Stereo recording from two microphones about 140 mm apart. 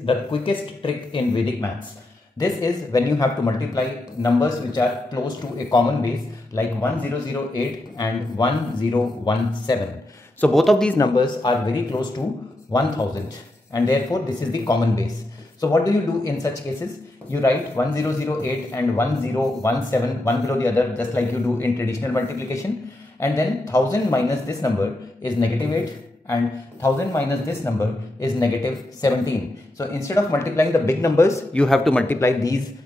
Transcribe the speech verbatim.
the quickest trick in Vedic maths. This is when you have to multiply numbers which are close to a common base like one zero zero eight and one zero one seven. So both of these numbers are very close to one thousand and therefore this is the common base. So what do you do in such cases? You write one zero zero eight and one zero one seven one below the other, just like you do in traditional multiplication, and then one thousand minus this number is negative eight and one thousand minus this number is negative seventeen. So instead of multiplying the big numbers, you have to multiply these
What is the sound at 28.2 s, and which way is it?
A man's voice, 25° left (ahead or behind).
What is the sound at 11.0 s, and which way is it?
A man's voice, 30° left (ahead or behind).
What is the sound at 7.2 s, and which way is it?
Speech, 30° left (ahead or behind).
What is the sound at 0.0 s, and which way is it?
A man's voice, 40° left (ahead or behind).